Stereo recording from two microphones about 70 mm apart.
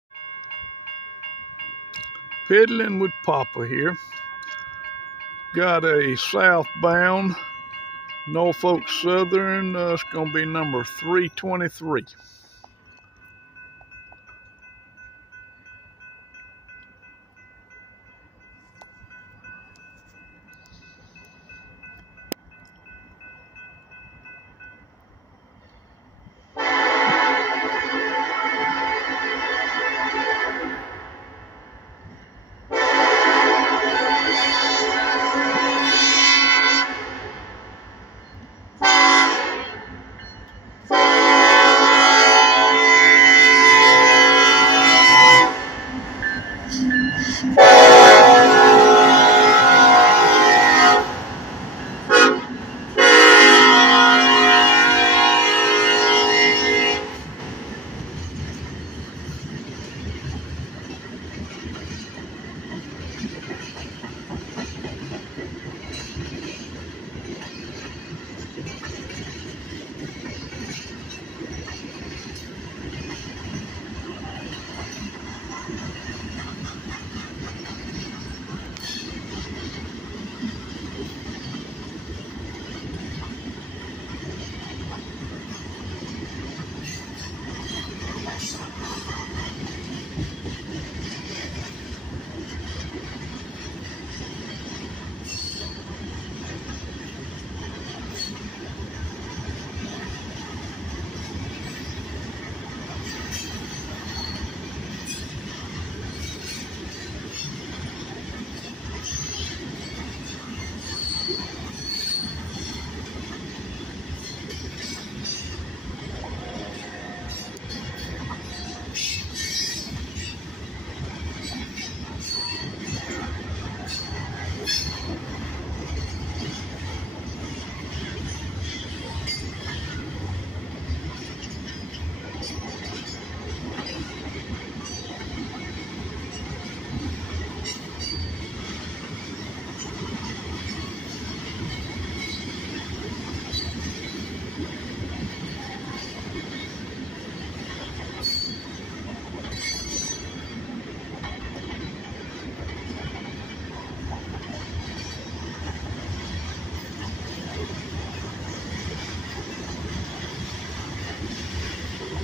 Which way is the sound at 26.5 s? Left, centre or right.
Left.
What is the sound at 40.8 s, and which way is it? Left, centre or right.
Music, left.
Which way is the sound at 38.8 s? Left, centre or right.
Left.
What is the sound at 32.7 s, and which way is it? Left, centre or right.
Music, left.